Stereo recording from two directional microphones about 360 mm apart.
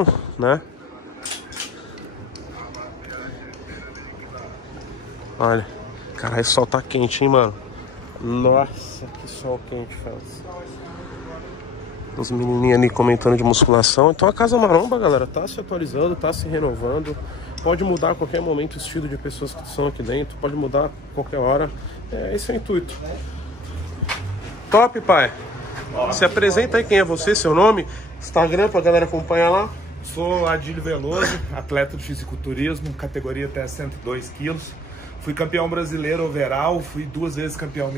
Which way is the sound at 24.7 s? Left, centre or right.
Centre.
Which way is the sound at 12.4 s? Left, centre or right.
Centre.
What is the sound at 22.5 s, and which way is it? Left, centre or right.
Speech, left.